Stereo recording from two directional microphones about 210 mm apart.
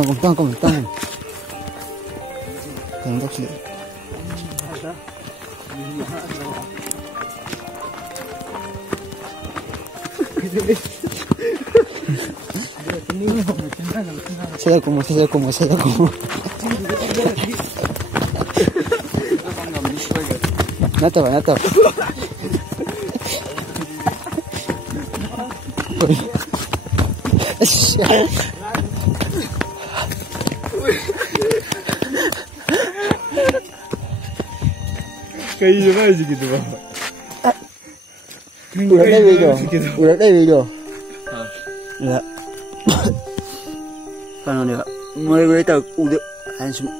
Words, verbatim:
Gumtang, gumtang. Gumtang sih. Saya como, saya como, saya como. Nato, nato. Kayak gimana sih gitu, Pak? Udah ada video, udah ada video. Ya. Kan udah mulai gue tahu udah langsung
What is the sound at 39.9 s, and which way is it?
Speech, 20° right (ahead or behind).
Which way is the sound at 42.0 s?
25° right (ahead or behind).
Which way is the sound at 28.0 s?
30° right (ahead or behind).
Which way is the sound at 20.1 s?
Centre (ahead or behind).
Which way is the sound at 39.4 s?
50° right (ahead or behind).